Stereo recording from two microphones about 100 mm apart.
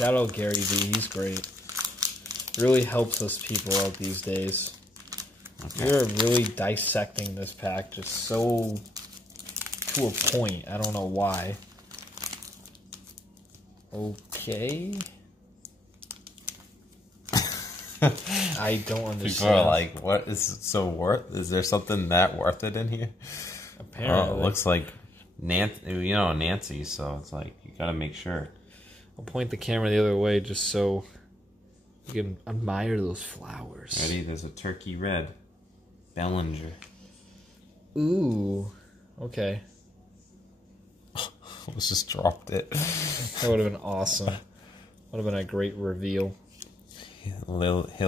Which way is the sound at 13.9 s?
20° left (ahead or behind).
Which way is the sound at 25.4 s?
15° right (ahead or behind).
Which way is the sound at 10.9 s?
20° left (ahead or behind).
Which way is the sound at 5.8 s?
20° left (ahead or behind).